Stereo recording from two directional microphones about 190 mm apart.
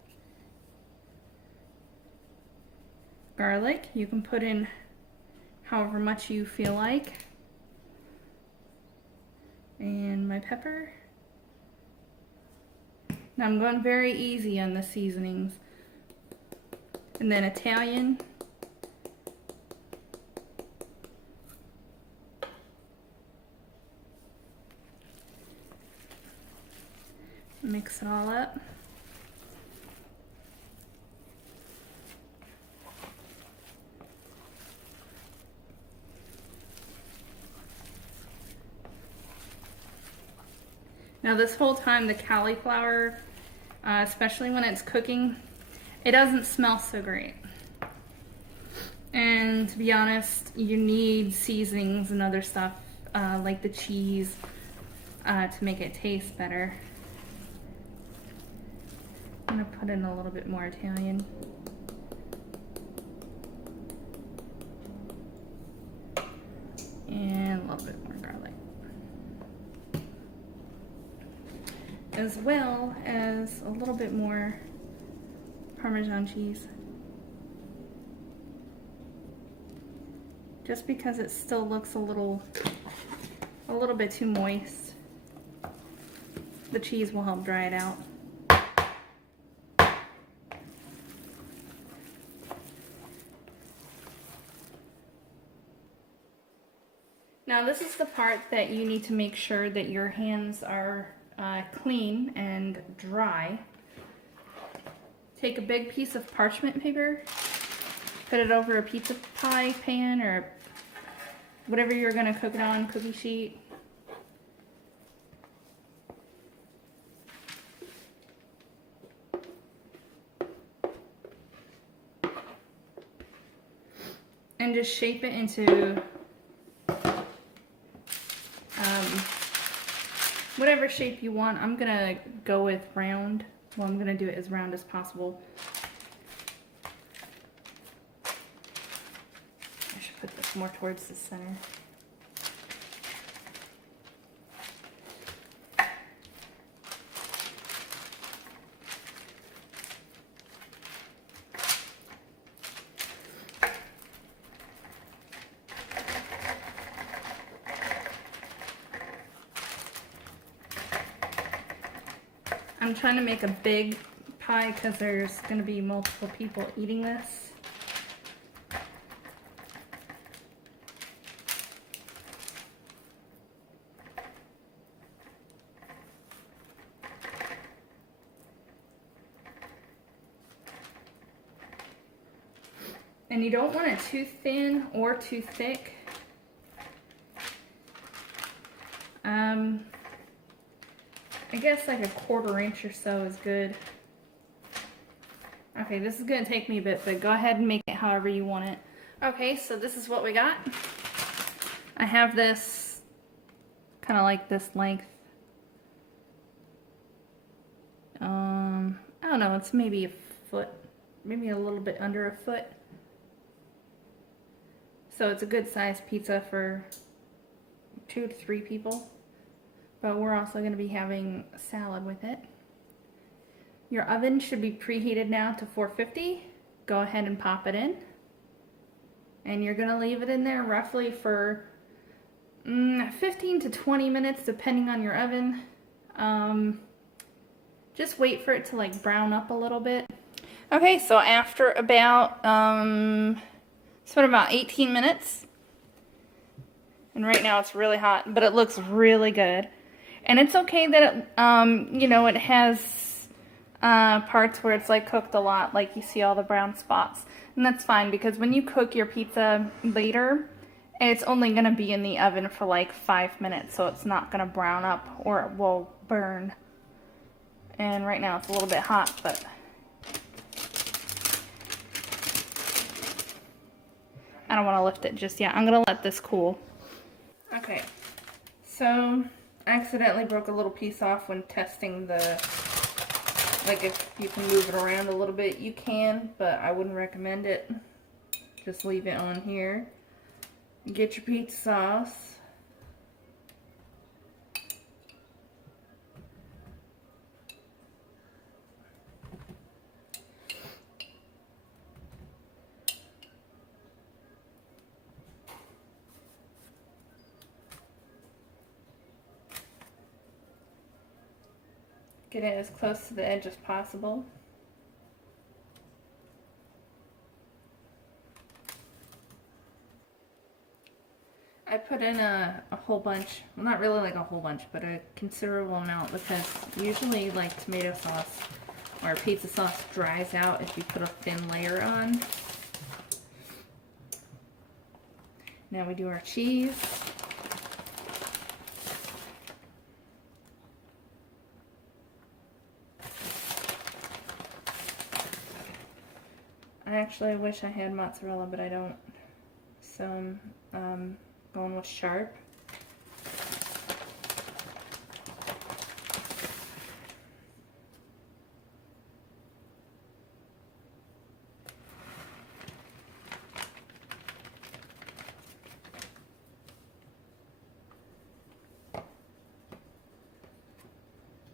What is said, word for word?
Garlic, you can put in however much you feel like. And my pepper. Now I'm going very easy on the seasonings. And then Italian. Mix it all up. Now this whole time the cauliflower, uh, especially when it's cooking, it doesn't smell so great. And to be honest, you need seasonings and other stuff uh, like the cheese uh, to make it taste better. I'm gonna put in a little bit more Italian. And a little bit more garlic. As well as a little bit more Parmesan cheese. Just because it still looks a little, a little bit too moist. The cheese will help dry it out. Now this is the part that you need to make sure that your hands are uh, clean and dry. Take a big piece of parchment paper, put it over a pizza pie pan or whatever you're going to cook it on, cookie sheet. And just shape it into Um, whatever shape you want. I'm gonna go with round. Well, I'm gonna do it as round as possible. I should put this more towards the center. I'm trying to make a big pie because there's going to be multiple people eating this. And you don't want it too thin or too thick. Um, I guess like a quarter inch or so is good. Okay, this is going to take me a bit, but go ahead and make it however you want it. Okay, so this is what we got. I have this kind of like this length Um, I don't know, it's maybe a foot, maybe a little bit under a foot. So it's a good sized pizza for two to three people. But we're also going to be having salad with it. Your oven should be preheated now to four fifty. Go ahead and pop it in. And you're going to leave it in there roughly for mm, fifteen to twenty minutes depending on your oven. Um, just wait for it to like brown up a little bit. Okay, so after about, um, it's been about eighteen minutes. And right now it's really hot, but it looks really good. And it's okay that it, um, you know, it has uh, parts where it's like cooked a lot, like you see all the brown spots. And that's fine, because when you cook your pizza later, it's only going to be in the oven for like five minutes, so it's not going to brown up or it will burn. And right now it's a little bit hot, but I don't want to lift it just yet. I'm going to let this cool. Okay, so I accidentally broke a little piece off when testing the, like if you can move it around a little bit, you can, but I wouldn't recommend it. Just leave it on here. Get your pizza sauce. Get it as close to the edge as possible. I put in a, a whole bunch, well not really like a whole bunch, but a considerable amount, because usually like tomato sauce or pizza sauce dries out if you put a thin layer on. Now we do our cheese. I actually wish I had mozzarella, but I don't. So I'm um, going with Sharp.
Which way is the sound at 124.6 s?
55° right (ahead or behind).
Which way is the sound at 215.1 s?
50° right (ahead or behind).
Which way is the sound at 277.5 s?
55° left (ahead or behind).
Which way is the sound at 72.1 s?
60° right (ahead or behind).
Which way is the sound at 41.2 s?
55° right (ahead or behind).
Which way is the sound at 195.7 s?
50° right (ahead or behind).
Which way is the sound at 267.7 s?
10° left (ahead or behind).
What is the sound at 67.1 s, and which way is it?
Speech, 55° right (ahead or behind).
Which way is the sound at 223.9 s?
50° right (ahead or behind).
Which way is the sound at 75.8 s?
55° right (ahead or behind).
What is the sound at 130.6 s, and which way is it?
Speech, 50° right (ahead or behind).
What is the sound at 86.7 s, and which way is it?
A woman's voice, 55° right (ahead or behind).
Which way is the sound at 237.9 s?
50° right (ahead or behind).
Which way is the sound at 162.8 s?
50° right (ahead or behind).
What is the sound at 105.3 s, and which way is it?
Speech, 55° right (ahead or behind).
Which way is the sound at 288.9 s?
55° left (ahead or behind).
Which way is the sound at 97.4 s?
45° right (ahead or behind).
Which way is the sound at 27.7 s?
55° right (ahead or behind).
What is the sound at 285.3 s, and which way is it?
Speech, 50° left (ahead or behind).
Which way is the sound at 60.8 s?
55° right (ahead or behind).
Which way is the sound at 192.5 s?
50° right (ahead or behind).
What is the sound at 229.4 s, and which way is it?
A woman's voice, 50° right (ahead or behind).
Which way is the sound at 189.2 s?
55° right (ahead or behind).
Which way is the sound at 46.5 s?
55° right (ahead or behind).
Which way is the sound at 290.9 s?
55° left (ahead or behind).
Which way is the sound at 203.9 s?
50° right (ahead or behind).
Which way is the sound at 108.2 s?
45° right (ahead or behind).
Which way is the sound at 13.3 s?
55° right (ahead or behind).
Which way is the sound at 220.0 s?
45° right (ahead or behind).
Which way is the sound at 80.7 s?
55° right (ahead or behind).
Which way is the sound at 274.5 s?
5° left (ahead or behind).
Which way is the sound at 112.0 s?
45° right (ahead or behind).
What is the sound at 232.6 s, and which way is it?
Speech, 50° right (ahead or behind).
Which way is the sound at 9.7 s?
55° right (ahead or behind).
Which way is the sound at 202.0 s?
50° right (ahead or behind).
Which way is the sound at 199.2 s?
50° right (ahead or behind).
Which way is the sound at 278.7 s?
50° left (ahead or behind).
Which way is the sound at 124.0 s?
55° right (ahead or behind).